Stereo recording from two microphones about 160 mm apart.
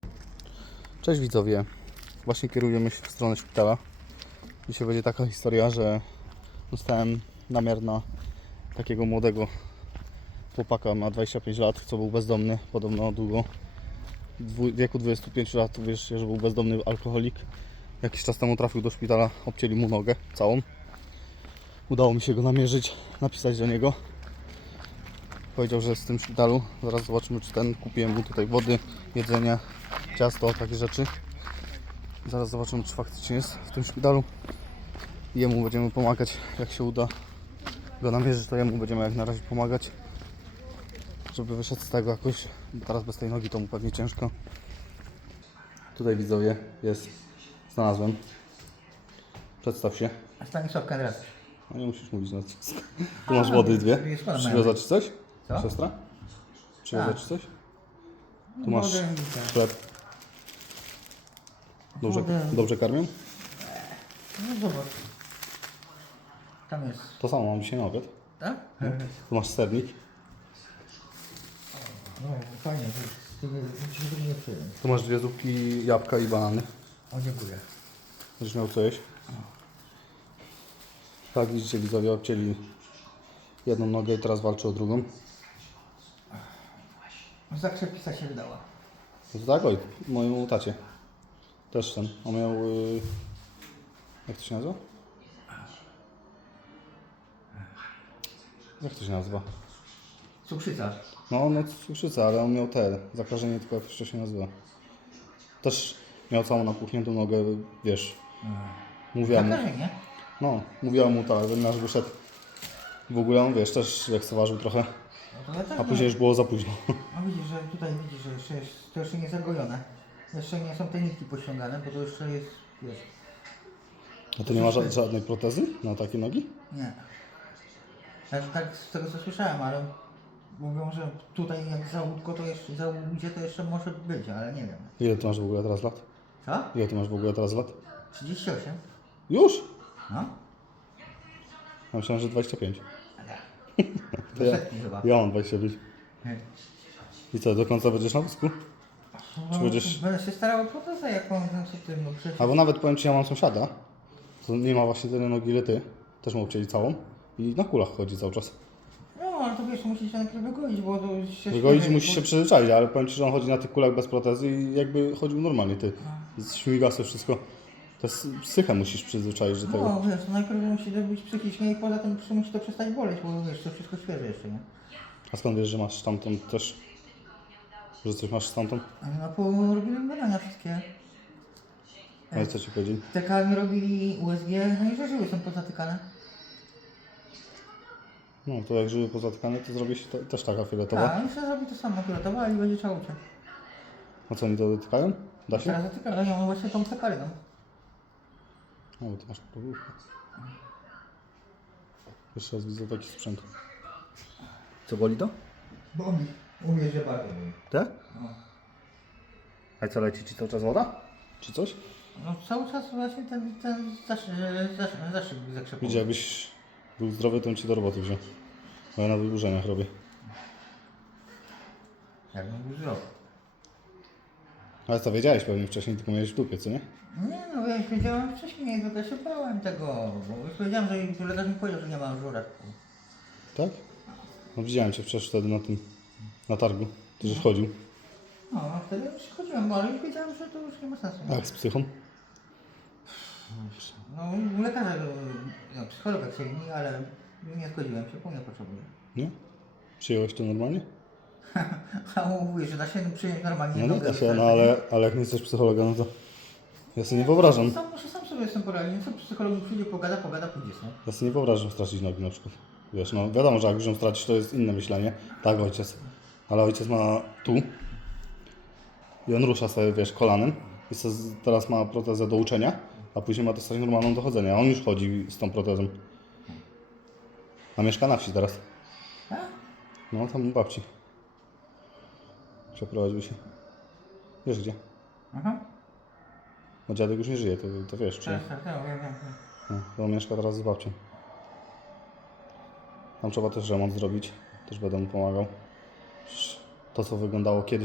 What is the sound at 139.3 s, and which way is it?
Speech, 60° left (ahead or behind).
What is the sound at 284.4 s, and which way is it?
Speech, 55° left (ahead or behind).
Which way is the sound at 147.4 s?
50° left (ahead or behind).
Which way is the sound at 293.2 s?
45° left (ahead or behind).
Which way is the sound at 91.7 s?
45° left (ahead or behind).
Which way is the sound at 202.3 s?
65° left (ahead or behind).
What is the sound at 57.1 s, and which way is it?
Speech, 45° left (ahead or behind).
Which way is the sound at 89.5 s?
40° left (ahead or behind).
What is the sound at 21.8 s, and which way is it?
Speech, 40° left (ahead or behind).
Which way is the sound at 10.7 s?
35° left (ahead or behind).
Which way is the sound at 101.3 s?
45° left (ahead or behind).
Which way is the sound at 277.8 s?
50° left (ahead or behind).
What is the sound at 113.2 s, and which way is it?
Speech, 55° left (ahead or behind).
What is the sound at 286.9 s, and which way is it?
Speech, 55° left (ahead or behind).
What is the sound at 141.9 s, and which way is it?
Speech, 50° left (ahead or behind).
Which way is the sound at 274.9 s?
50° left (ahead or behind).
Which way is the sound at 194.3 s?
50° left (ahead or behind).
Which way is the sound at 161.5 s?
55° left (ahead or behind).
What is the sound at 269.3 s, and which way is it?
Speech, 45° left (ahead or behind).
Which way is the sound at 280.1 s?
50° left (ahead or behind).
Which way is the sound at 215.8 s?
50° left (ahead or behind).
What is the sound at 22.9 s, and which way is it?
Speech, 35° left (ahead or behind).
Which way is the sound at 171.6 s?
15° left (ahead or behind).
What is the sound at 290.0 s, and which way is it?
Speech, 55° left (ahead or behind).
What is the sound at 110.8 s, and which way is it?
Speech, 70° left (ahead or behind).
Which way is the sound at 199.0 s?
65° left (ahead or behind).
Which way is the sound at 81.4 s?
35° left (ahead or behind).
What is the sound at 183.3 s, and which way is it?
Speech, 15° left (ahead or behind).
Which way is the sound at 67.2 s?
40° left (ahead or behind).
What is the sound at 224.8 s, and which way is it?
Speech, 45° left (ahead or behind).